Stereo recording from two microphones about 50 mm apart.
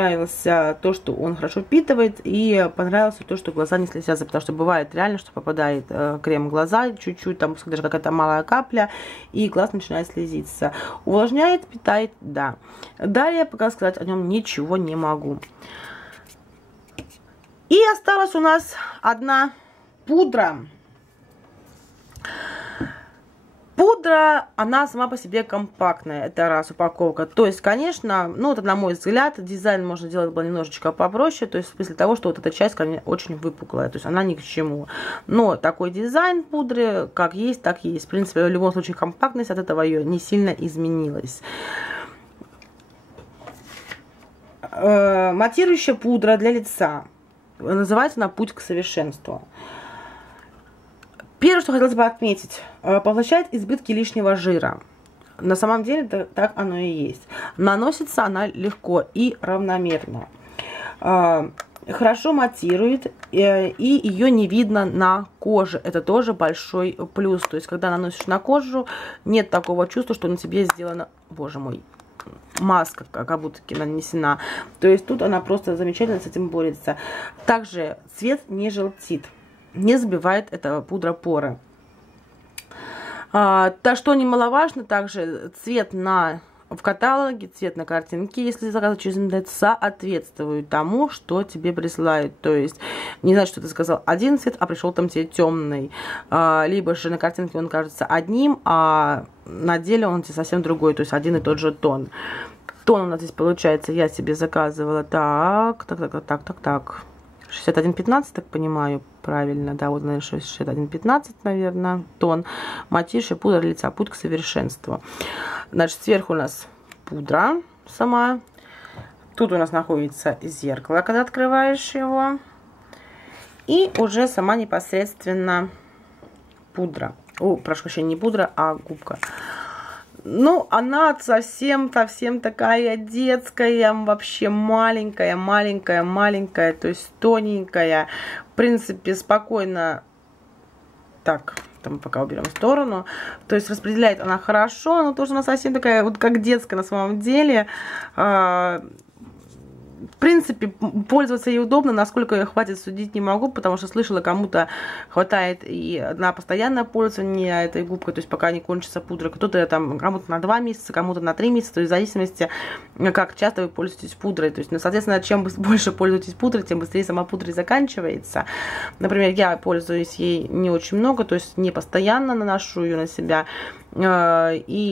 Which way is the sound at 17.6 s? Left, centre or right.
Centre.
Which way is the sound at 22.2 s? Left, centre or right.
Centre.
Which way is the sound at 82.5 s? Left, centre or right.
Left.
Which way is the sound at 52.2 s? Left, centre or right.
Left.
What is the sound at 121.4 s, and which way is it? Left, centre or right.
Speech, centre.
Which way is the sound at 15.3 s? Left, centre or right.
Centre.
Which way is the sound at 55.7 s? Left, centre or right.
Left.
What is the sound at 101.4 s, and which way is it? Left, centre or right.
Speech, centre.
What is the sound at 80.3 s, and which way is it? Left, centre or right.
Speech, centre.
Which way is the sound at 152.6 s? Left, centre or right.
Centre.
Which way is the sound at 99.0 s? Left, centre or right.
Centre.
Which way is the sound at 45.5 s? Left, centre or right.
Left.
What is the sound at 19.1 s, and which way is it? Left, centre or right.
Speech, left.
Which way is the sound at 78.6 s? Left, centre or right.
Left.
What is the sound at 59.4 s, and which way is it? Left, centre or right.
Speech, left.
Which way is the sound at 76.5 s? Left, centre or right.
Left.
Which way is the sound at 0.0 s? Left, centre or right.
Left.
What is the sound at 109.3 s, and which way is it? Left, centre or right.
Speech, centre.